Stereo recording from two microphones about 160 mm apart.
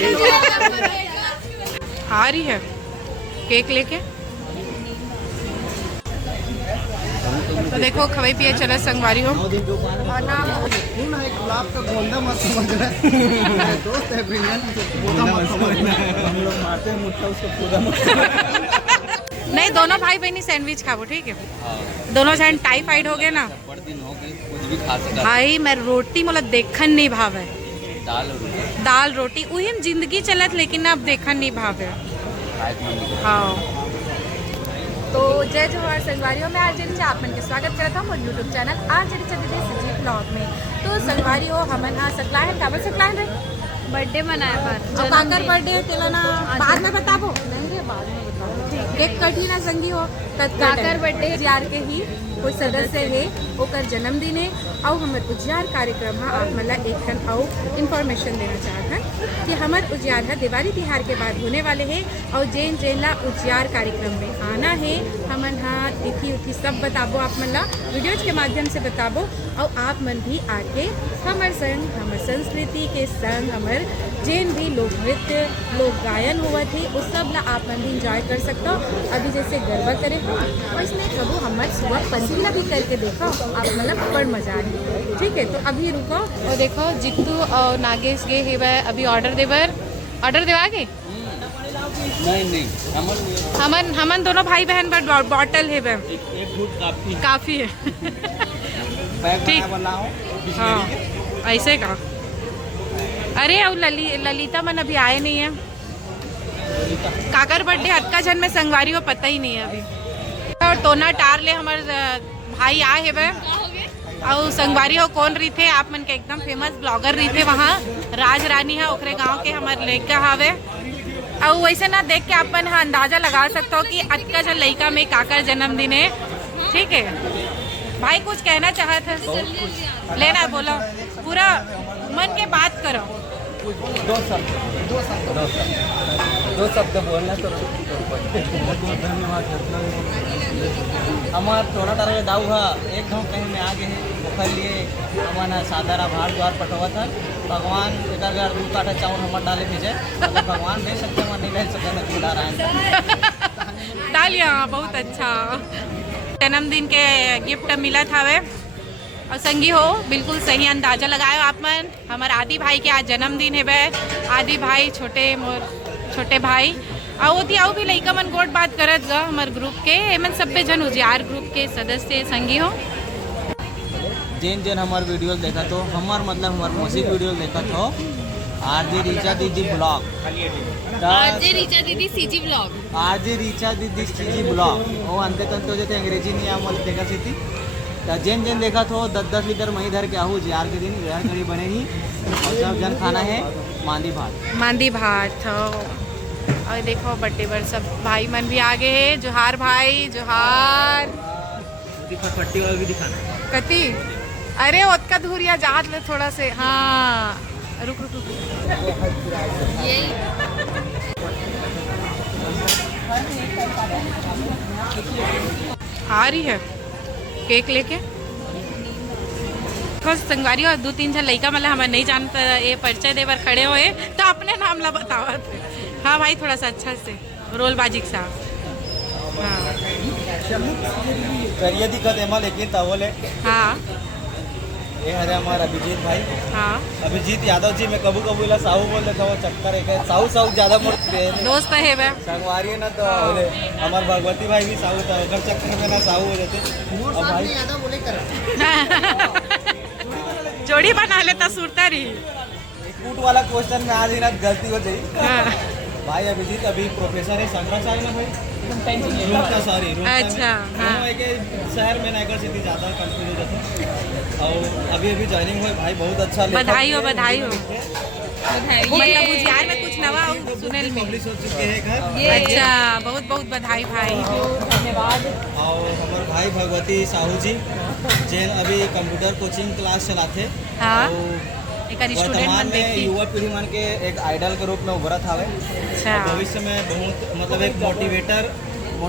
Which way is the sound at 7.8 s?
15° left (ahead or behind).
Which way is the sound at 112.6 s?
Centre (ahead or behind).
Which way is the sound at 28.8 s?
Centre (ahead or behind).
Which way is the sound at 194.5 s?
10° left (ahead or behind).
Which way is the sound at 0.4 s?
15° left (ahead or behind).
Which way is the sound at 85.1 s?
15° left (ahead or behind).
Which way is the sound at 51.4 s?
15° left (ahead or behind).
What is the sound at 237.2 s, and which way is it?
Speech, 45° right (ahead or behind).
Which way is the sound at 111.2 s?
5° right (ahead or behind).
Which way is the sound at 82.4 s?
15° left (ahead or behind).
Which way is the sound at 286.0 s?
5° left (ahead or behind).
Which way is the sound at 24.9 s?
Centre (ahead or behind).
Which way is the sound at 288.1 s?
55° right (ahead or behind).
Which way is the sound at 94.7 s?
5° right (ahead or behind).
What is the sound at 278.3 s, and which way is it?
Speech, 50° right (ahead or behind).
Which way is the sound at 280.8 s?
5° right (ahead or behind).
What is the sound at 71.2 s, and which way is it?
Speech, 15° left (ahead or behind).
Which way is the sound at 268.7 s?
60° left (ahead or behind).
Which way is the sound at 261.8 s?
50° right (ahead or behind).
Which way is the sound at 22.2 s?
Centre (ahead or behind).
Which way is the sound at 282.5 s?
50° right (ahead or behind).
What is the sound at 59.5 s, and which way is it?
A woman's voice, 15° left (ahead or behind).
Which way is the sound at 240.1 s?
40° right (ahead or behind).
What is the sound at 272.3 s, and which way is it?
Speech, 5° right (ahead or behind).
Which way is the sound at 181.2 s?
50° left (ahead or behind).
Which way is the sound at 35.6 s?
10° left (ahead or behind).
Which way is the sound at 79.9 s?
20° left (ahead or behind).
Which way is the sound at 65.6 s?
15° left (ahead or behind).